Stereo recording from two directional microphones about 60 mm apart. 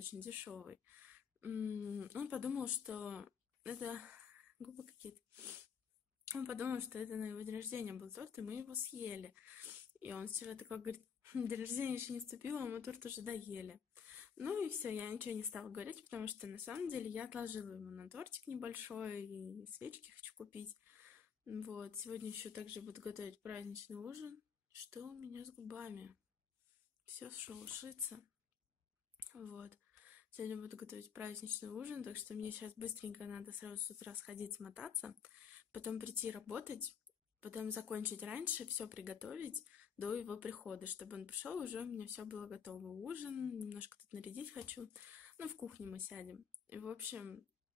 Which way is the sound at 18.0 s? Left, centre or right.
Right.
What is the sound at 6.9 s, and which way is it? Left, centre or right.
A woman's voice, right.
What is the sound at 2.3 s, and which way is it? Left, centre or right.
Speech, right.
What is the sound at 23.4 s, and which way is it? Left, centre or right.
A woman's voice, right.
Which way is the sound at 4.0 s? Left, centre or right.
Right.